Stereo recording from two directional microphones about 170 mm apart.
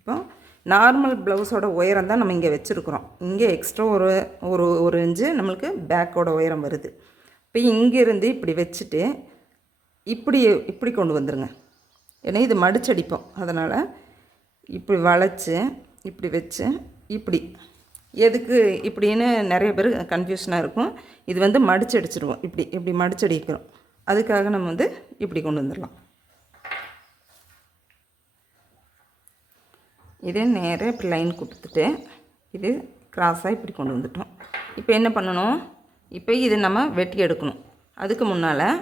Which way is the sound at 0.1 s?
20° right (ahead or behind).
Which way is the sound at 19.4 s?
5° left (ahead or behind).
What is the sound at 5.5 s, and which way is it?
Speech, centre (ahead or behind).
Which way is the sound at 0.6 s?
10° right (ahead or behind).